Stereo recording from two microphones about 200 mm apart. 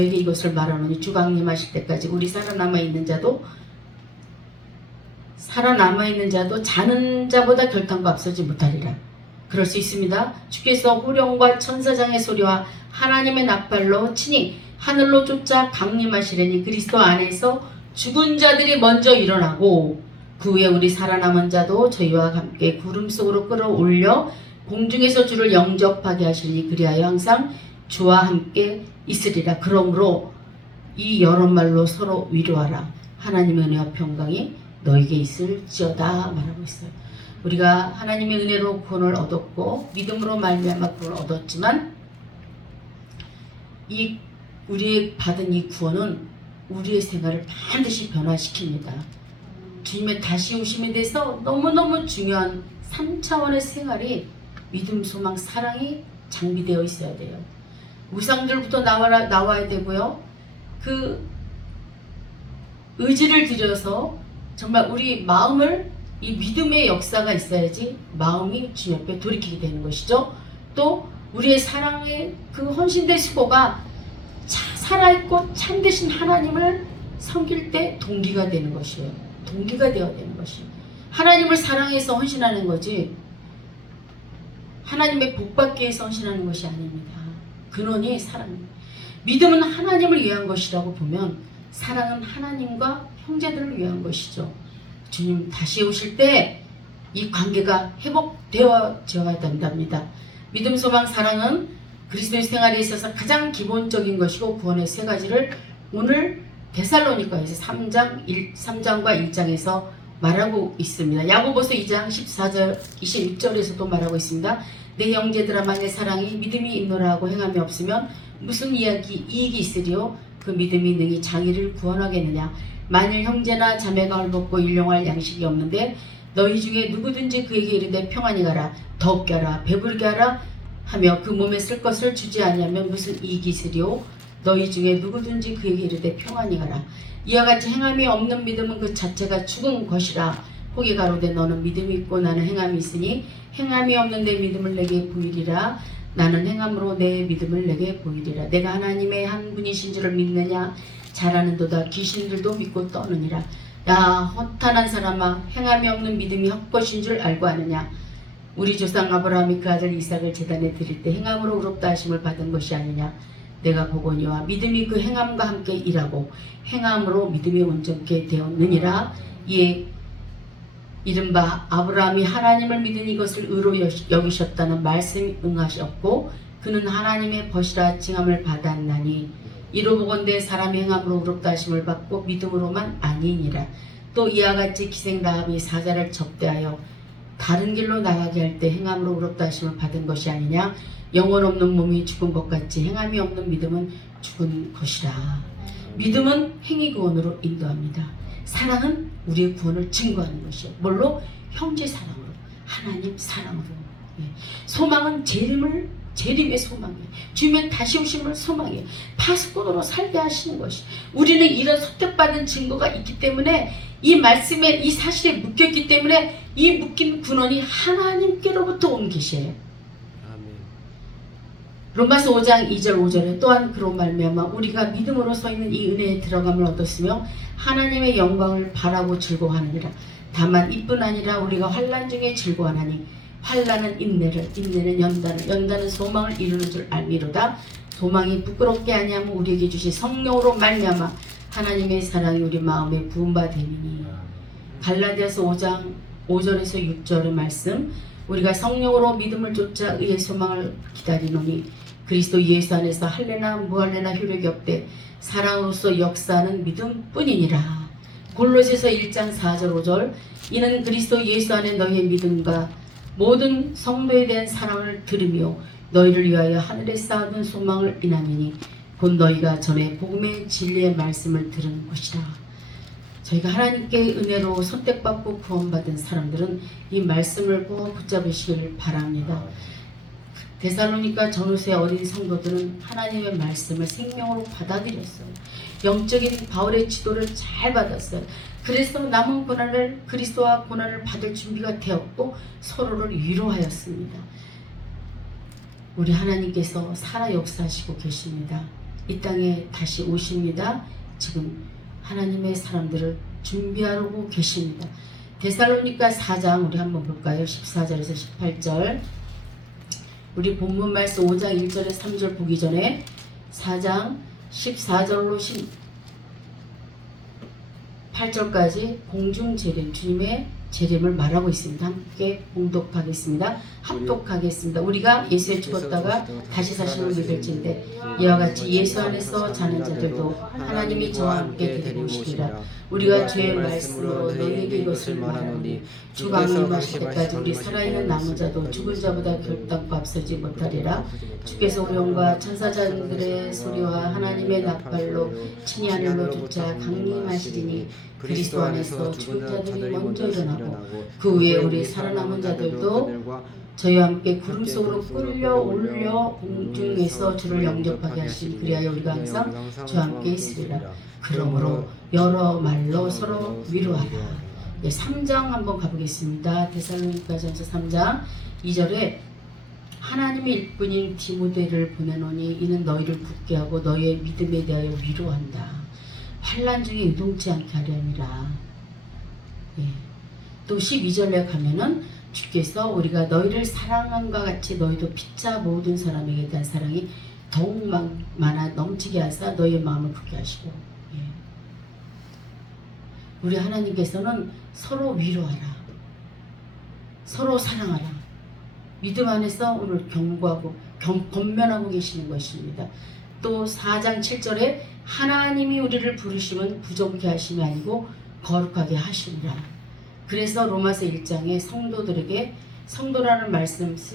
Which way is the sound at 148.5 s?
20° right (ahead or behind).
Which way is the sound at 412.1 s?
20° right (ahead or behind).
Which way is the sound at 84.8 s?
20° right (ahead or behind).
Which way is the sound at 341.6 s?
20° right (ahead or behind).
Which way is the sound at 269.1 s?
20° right (ahead or behind).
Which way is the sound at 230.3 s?
20° right (ahead or behind).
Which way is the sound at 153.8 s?
20° right (ahead or behind).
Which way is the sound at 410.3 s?
20° right (ahead or behind).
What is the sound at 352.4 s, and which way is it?
A man's voice, centre (ahead or behind).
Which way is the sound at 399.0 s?
20° right (ahead or behind).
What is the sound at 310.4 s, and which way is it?
A woman's voice, 20° right (ahead or behind).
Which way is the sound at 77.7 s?
20° right (ahead or behind).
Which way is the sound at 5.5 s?
20° right (ahead or behind).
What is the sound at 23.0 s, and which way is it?
Speech, 20° right (ahead or behind).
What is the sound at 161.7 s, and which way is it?
Speech, 20° right (ahead or behind).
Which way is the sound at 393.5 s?
20° right (ahead or behind).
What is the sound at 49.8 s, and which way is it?
Speech, 20° right (ahead or behind).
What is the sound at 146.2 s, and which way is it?
A woman's voice, 20° right (ahead or behind).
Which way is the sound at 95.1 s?
20° right (ahead or behind).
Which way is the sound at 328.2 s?
20° right (ahead or behind).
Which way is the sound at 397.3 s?
20° right (ahead or behind).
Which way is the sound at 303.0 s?
20° right (ahead or behind).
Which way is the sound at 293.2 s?
20° right (ahead or behind).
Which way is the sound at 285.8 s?
20° right (ahead or behind).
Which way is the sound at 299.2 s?
20° right (ahead or behind).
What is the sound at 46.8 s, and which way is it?
Speech, 20° right (ahead or behind).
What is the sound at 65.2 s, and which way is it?
Speech, 20° right (ahead or behind).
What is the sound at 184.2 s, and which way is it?
A man's voice, 20° right (ahead or behind).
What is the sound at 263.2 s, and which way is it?
A woman's voice, 20° right (ahead or behind).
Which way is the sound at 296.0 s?
20° right (ahead or behind).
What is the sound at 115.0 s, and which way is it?
Speech, 20° right (ahead or behind).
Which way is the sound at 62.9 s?
20° right (ahead or behind).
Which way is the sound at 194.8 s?
20° right (ahead or behind).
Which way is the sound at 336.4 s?
Centre (ahead or behind).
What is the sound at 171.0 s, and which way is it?
Speech, 20° right (ahead or behind).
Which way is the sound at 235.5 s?
20° right (ahead or behind).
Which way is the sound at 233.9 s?
20° right (ahead or behind).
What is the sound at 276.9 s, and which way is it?
A woman's voice, 20° right (ahead or behind).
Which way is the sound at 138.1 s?
20° right (ahead or behind).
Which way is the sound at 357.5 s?
20° right (ahead or behind).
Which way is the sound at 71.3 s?
20° right (ahead or behind).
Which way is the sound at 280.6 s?
20° right (ahead or behind).